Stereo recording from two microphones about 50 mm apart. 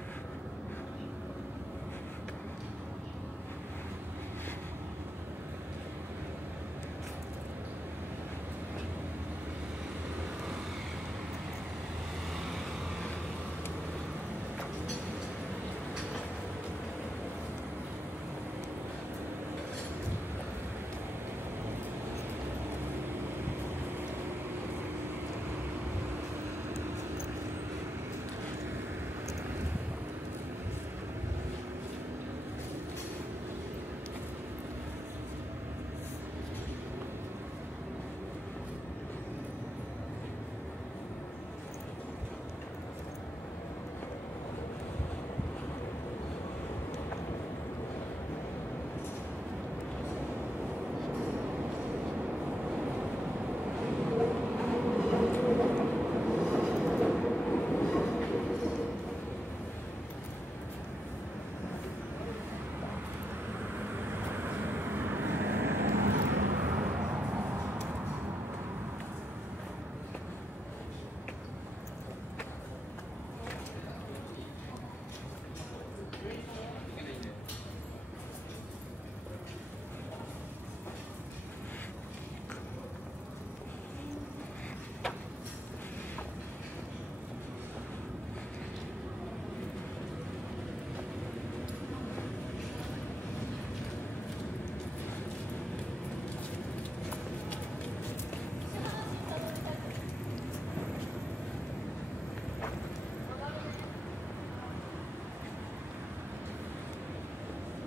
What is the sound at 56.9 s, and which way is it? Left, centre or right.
Train, centre.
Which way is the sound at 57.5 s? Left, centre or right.
Left.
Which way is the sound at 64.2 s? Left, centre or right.
Right.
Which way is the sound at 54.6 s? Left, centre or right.
Centre.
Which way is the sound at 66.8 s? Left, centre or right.
Right.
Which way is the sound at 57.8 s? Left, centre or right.
Centre.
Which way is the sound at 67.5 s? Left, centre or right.
Right.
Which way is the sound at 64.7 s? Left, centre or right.
Right.